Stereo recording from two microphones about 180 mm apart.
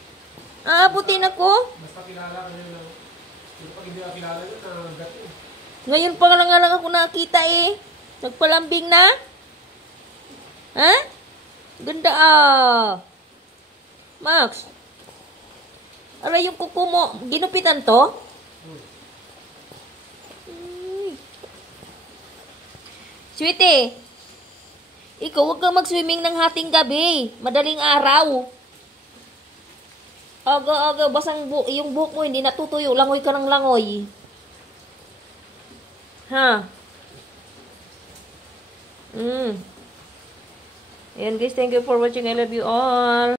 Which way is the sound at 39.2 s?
15° right (ahead or behind).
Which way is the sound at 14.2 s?
15° right (ahead or behind).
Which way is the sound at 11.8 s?
10° right (ahead or behind).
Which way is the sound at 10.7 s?
10° right (ahead or behind).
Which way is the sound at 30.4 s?
10° right (ahead or behind).